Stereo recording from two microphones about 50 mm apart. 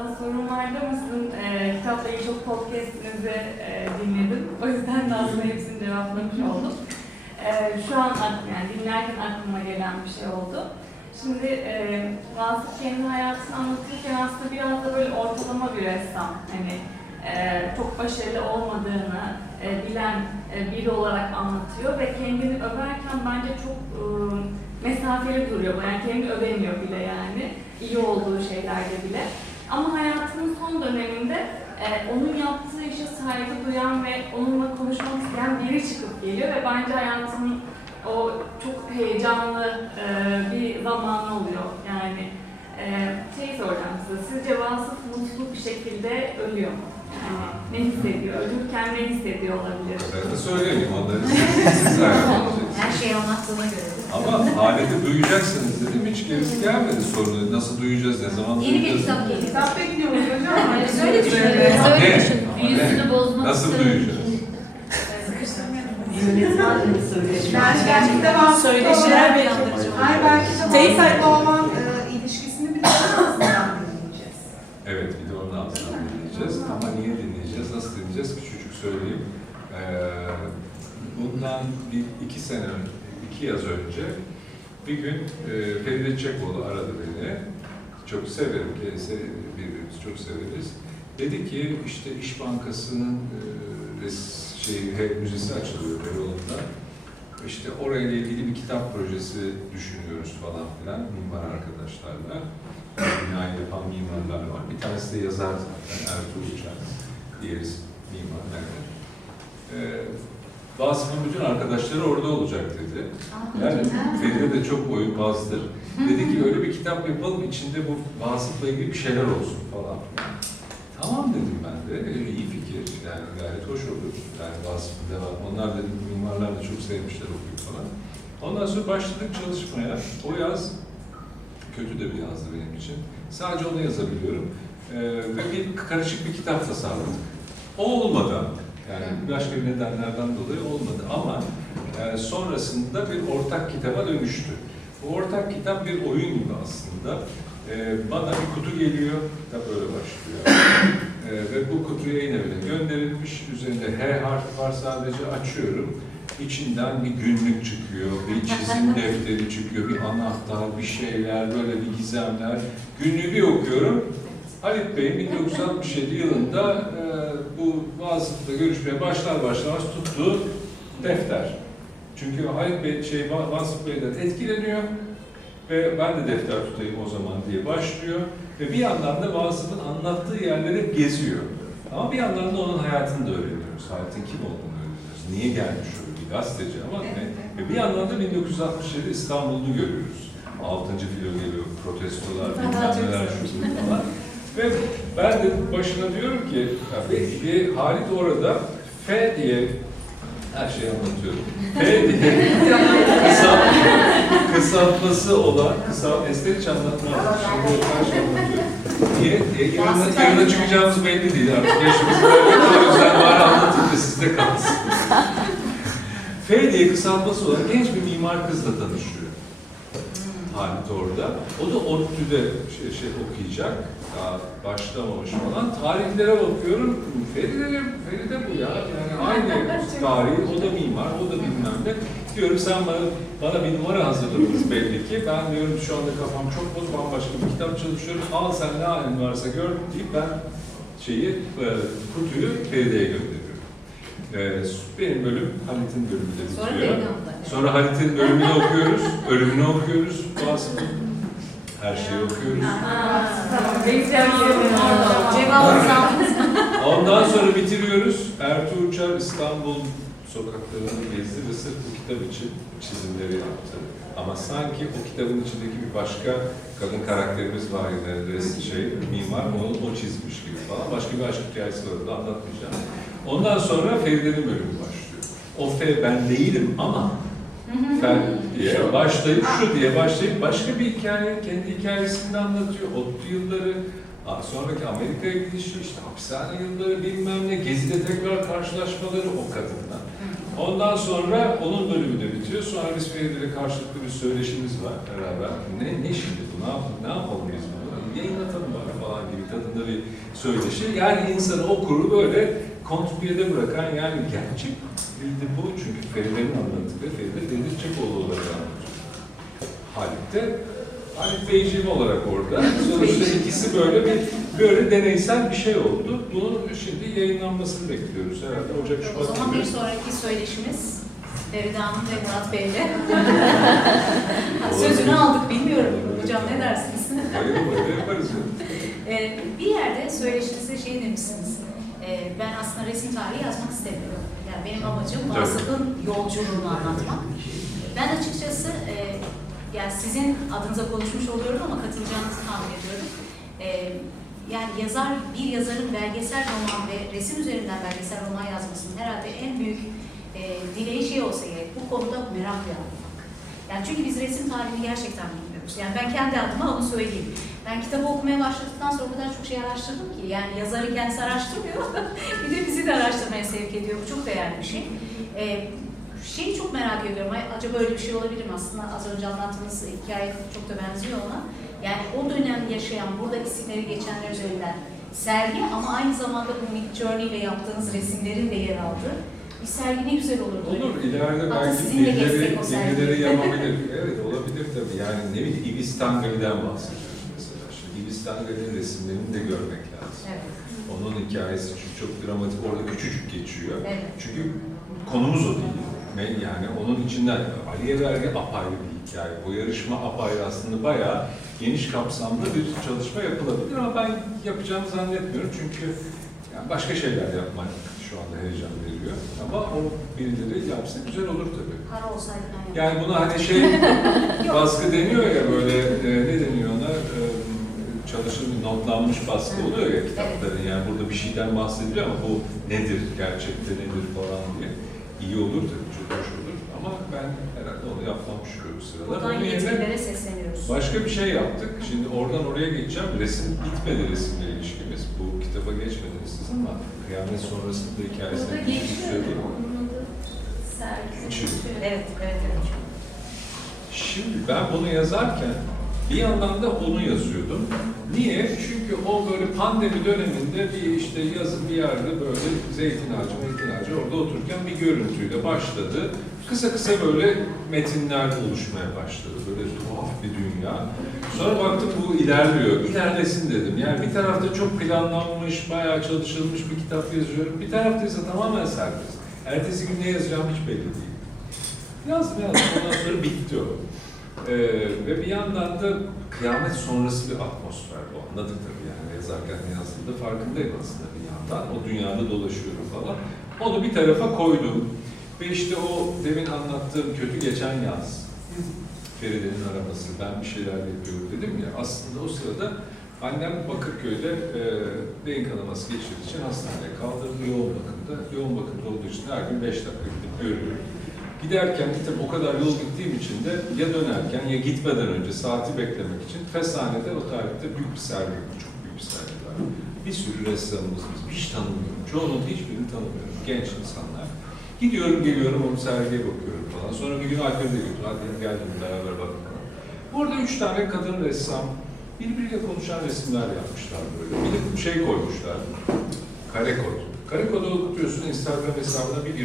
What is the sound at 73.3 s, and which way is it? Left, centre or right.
Cough, right.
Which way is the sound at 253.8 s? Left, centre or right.
Right.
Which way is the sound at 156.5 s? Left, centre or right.
Centre.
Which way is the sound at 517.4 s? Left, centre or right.
Left.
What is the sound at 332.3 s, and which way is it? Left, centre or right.
A woman's voice, centre.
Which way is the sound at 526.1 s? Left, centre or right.
Centre.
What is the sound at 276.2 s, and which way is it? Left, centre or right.
A man's voice, centre.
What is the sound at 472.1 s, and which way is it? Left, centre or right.
A man's voice, centre.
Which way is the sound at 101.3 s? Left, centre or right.
Centre.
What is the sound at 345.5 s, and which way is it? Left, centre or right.
A woman's voice, centre.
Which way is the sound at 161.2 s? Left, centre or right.
Centre.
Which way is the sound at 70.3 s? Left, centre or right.
Right.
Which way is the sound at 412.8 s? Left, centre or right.
Centre.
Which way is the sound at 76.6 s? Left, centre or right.
Centre.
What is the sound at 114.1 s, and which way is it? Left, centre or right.
A man's voice, centre.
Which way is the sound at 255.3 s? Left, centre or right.
Centre.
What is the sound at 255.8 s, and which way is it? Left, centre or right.
A woman's voice, centre.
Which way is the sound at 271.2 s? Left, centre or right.
Centre.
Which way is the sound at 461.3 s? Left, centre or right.
Centre.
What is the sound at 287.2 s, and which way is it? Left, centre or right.
A man's voice, centre.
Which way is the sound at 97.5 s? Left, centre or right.
Centre.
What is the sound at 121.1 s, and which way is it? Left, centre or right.
A man's voice, centre.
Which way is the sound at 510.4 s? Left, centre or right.
Centre.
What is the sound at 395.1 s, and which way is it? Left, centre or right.
A man's voice, centre.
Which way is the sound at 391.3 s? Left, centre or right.
Centre.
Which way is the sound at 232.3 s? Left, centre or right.
Centre.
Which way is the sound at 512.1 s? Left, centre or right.
Centre.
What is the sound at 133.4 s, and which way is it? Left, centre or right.
A man's voice, centre.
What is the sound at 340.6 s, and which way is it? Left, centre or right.
A woman's voice, centre.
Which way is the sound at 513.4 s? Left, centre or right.
Centre.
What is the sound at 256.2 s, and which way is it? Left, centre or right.
Chuckle, centre.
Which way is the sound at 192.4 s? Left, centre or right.
Centre.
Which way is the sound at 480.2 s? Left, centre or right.
Centre.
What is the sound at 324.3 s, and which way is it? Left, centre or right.
A woman's voice, centre.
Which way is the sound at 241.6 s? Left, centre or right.
Centre.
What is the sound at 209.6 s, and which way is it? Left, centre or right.
A man's voice, centre.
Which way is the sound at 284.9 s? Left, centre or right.
Centre.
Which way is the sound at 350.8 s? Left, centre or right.
Centre.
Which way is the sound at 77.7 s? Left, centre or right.
Centre.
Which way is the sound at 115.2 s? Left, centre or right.
Centre.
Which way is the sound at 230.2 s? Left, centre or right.
Centre.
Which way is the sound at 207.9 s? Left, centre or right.
Centre.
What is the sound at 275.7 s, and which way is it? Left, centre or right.
A man's voice, centre.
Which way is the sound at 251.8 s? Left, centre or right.
Centre.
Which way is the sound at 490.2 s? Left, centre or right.
Centre.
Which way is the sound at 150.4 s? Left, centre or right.
Right.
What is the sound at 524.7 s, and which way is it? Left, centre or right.
A man's voice, centre.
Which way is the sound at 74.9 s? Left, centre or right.
Centre.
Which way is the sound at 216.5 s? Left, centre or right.
Centre.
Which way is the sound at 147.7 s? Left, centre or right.
Centre.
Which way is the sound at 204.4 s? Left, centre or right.
Centre.